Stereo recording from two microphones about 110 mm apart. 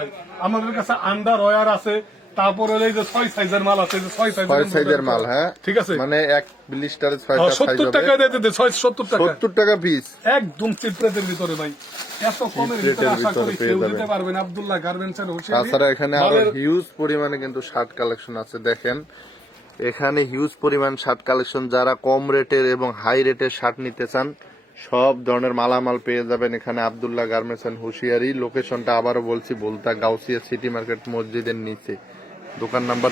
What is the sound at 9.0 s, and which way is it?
Speech, 20° left (ahead or behind).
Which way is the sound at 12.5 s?
40° left (ahead or behind).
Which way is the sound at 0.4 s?
Centre (ahead or behind).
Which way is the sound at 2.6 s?
15° right (ahead or behind).